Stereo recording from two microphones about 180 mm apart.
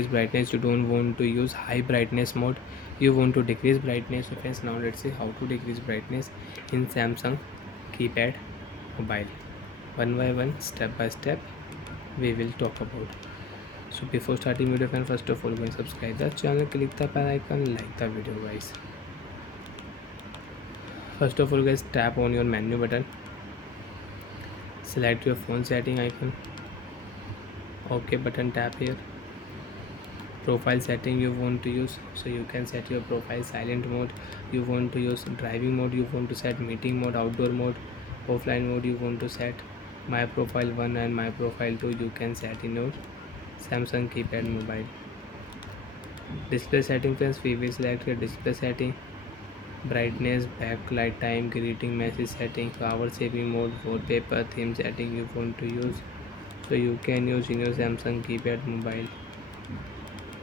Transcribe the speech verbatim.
brightness, you don't want to use high brightness mode, you want to decrease brightness. So friends, now let's see how to decrease brightness in Samsung keypad mobile. One by one, step by step, we will talk about. So before starting video, friends, first of all, go and subscribe the channel, click the bell icon, like the video guys. First of all guys, tap on your menu button, select your phone setting icon, OK button, tap here. Profile setting you want to use, so you can set your profile silent mode, you want to use driving mode, you want to set meeting mode, outdoor mode, offline mode, you want to set my profile one and my profile two, you can set in your Samsung keypad mobile. Display setting, friends, we will select your display setting, brightness, backlight time, greeting message setting, power saving mode, wallpaper, theme setting you want to use, so you can use in your Samsung keypad mobile.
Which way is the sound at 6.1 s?
60° left (ahead or behind).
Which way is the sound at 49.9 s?
60° left (ahead or behind).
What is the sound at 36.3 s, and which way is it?
Speech, 55° left (ahead or behind).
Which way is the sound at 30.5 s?
60° left (ahead or behind).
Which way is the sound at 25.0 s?
60° left (ahead or behind).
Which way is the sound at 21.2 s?
55° left (ahead or behind).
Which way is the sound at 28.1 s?
60° left (ahead or behind).